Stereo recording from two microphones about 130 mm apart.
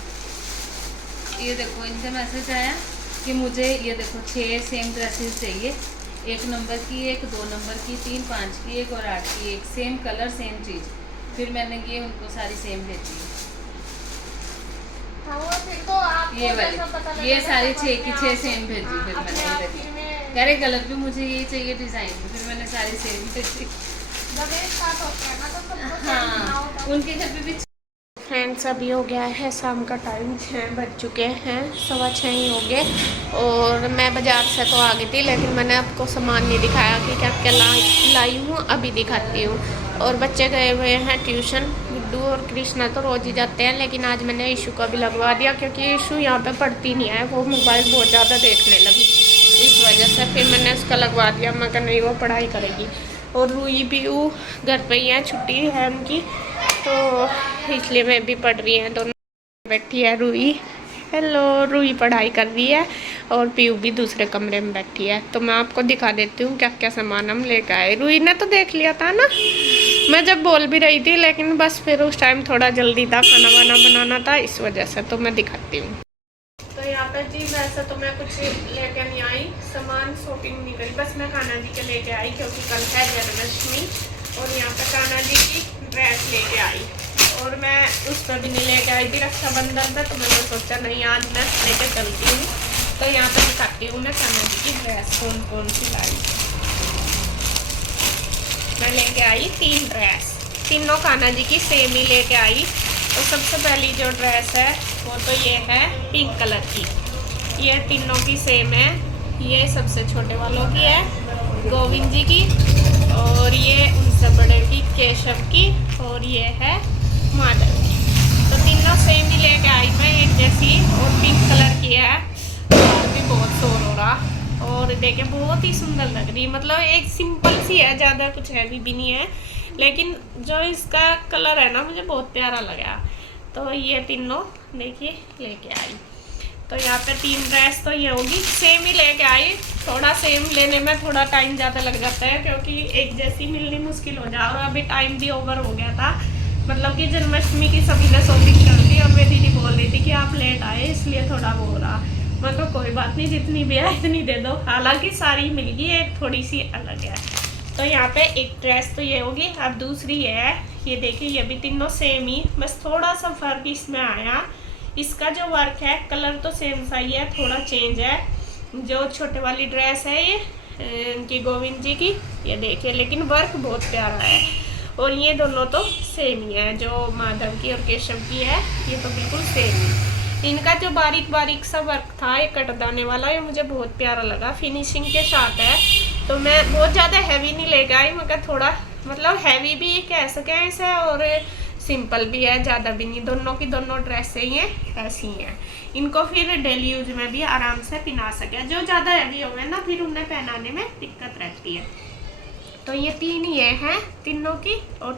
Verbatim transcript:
ये देखो इनसे मैसेज आया कि मुझे ये देखो छः सेम ड्रेसेस चाहिए, एक नंबर की एक, दो नंबर की, तीन, पाँच की एक और आठ की एक, सेम कलर सेम चीज़। फिर मैंने ये उनको सारी सेम भेजी है। तो ये वाली ये सारी छः की छः सेम भेजी। फिर मैंने देखा कह रहे कलर भी मुझे यही चाहिए डिज़ाइन में, फिर मैंने सारी सेम भेजी। हाँ उनके घर पे भी। फ्रेंड्स अभी हो गया है शाम का टाइम, छः बज चुके हैं, सवा छः ही हो गए। और मैं बाज़ार से तो आ गई थी, लेकिन मैंने आपको सामान नहीं दिखाया कि क्या क्या लाई लाई हूँ, अभी दिखाती हूँ। और बच्चे गए हुए हैं ट्यूशन, गुड्डू और कृष्णा तो रोज़ ही जाते हैं, लेकिन आज मैंने ईशू का भी लगवा दिया क्योंकि ईशू यहाँ पे पढ़ती नहीं है, वो मोबाइल बहुत ज़्यादा देखने लगी, इस वजह से फिर मैंने उसका लगवा दिया। मैं कहा नहीं वो पढ़ाई करेगी। और रूई भी वो घर पे ही है, छुट्टी है उनकी, तो इसलिए मैं भी पढ़ रही हैं। दोनों बैठी है रूई, हेलो, रूई पढ़ाई कर रही है और पीयू भी दूसरे कमरे में बैठी है। तो मैं आपको दिखा देती हूँ क्या क्या सामान हम लेकर आए। रूई ने तो देख लिया था ना, मैं जब बोल भी रही थी, लेकिन बस फिर उस टाइम थोड़ा जल्दी था, खाना वाना बनाना था, इस वजह से। तो मैं दिखाती हूँ। तो यहाँ पर जी वैसे तो मैं कुछ लेकर नहीं आई, सामान शॉपिंग नहीं करी, बस मैं कान्हा जी के लेके आई क्योंकि कल है जन्माष्टमी। और यहाँ पर कान्हा जी की ड्रेस लेके आई, और मैं उस पर भी नहीं लेके आई थी रक्षाबंधन पर, तो मैंने सोचा नहीं आज मैं लेके चलती हूँ। तो यहाँ पर दिखाती हूँ मैं कान्हा जी की ड्रेस कौन कौन सी लाई। मैं लेके आई तीन ड्रेस, तीनों कान्हा जी की सेम ही लेके आई। तो सबसे पहली जो ड्रेस है वो तो ये है पिंक कलर की, ये तीनों की सेम है। ये सबसे छोटे वालों की है, गोविंद जी की, और ये उनसे बड़े की केशव की, और ये है माधव की। तो तीनों सेम ही लेके आई मैं, एक जैसी, और पिंक कलर की है। और भी बहुत शोर हो रहा, और देखे बहुत ही सुंदर लग रही, मतलब एक सिंपल सी है, ज़्यादा कुछ हैवी भी नहीं है, लेकिन जो इसका कलर है ना मुझे बहुत प्यारा लगा। तो ये तीनों देखिए लेके आई। तो यहाँ पे तीन ड्रेस तो ये होगी, सेम ही लेके आई। थोड़ा सेम लेने में थोड़ा टाइम ज़्यादा लग जाता है क्योंकि एक जैसी मिलनी मुश्किल हो जाए, और अभी टाइम भी ओवर हो गया था, मतलब कि जन्माष्टमी की सभी ने शॉपिंग कर दी। और मेरी दीदी बोल रही थी कि आप लेट आए इसलिए थोड़ा वो हो रहा। मतलब कोई बात नहीं, जितनी भी है इतनी दे दो, हालांकि सारी मिल गई, एक थोड़ी सी अलग है। तो यहाँ पे एक ड्रेस तो ये होगी, अब दूसरी ये है, ये देखिए ये भी तीनों सेम ही, बस थोड़ा सा फर्क इसमें आया। इसका जो वर्क है, कलर तो सेम सा ही है, थोड़ा चेंज है। जो छोटे वाली ड्रेस है ये इनकी गोविंद जी की, ये देखिए, लेकिन वर्क बहुत प्यारा है। और ये दोनों तो सेम ही है, जो माधव की और केशव की है, ये तो बिल्कुल सेम ही। इनका जो बारीक बारीक सा वर्क था, ये कटदाने वाला, ये मुझे बहुत प्यारा लगा, फिनिशिंग के साथ है। तो मैं बहुत ज़्यादा हैवी नहीं लेके आई, मगर थोड़ा मतलब हैवी भी कह सकें इसे, और सिंपल भी है, ज़्यादा भी नहीं। दोनों की दोनों ड्रेसें ही हैं, ऐसी हैं। इनको फिर डेली यूज में भी आराम से पहना सके। जो ज़्यादा हैवी हो गए ना, फिर उन्हें पहनाने में दिक्कत रहती है। तो ये तीन ये हैं तीनों की, और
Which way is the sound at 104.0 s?
30° left (ahead or behind).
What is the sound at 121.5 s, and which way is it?
Music, 40° left (ahead or behind).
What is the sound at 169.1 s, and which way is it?
A woman's voice, 35° left (ahead or behind).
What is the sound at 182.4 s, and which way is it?
A woman's voice, 40° left (ahead or behind).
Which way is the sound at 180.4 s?
35° left (ahead or behind).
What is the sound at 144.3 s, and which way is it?
A woman's voice, 5° left (ahead or behind).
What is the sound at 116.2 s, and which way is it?
A woman's voice, 45° left (ahead or behind).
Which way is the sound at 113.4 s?
45° left (ahead or behind).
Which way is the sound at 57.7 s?
Centre (ahead or behind).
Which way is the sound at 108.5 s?
45° left (ahead or behind).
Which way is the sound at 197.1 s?
10° left (ahead or behind).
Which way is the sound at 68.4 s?
Centre (ahead or behind).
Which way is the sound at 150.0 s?
10° left (ahead or behind).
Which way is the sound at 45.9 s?
5° left (ahead or behind).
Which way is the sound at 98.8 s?
35° left (ahead or behind).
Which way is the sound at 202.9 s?
30° left (ahead or behind).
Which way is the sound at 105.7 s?
50° left (ahead or behind).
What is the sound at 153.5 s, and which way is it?
A woman's voice, 10° left (ahead or behind).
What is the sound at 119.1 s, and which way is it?
Vehicle, 45° left (ahead or behind).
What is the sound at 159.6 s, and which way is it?
A woman's voice, 25° left (ahead or behind).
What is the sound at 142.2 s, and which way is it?
A woman's voice, 65° left (ahead or behind).